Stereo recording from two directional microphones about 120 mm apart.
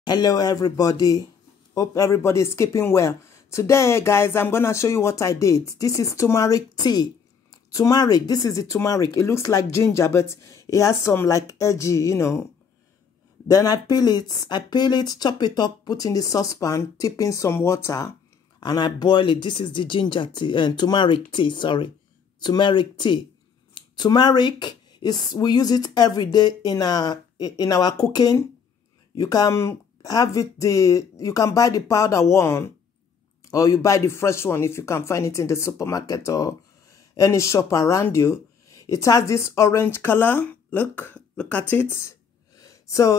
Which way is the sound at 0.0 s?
35° left (ahead or behind).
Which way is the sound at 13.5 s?
30° left (ahead or behind).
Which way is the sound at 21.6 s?
40° left (ahead or behind).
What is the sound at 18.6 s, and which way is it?
Speech, 35° left (ahead or behind).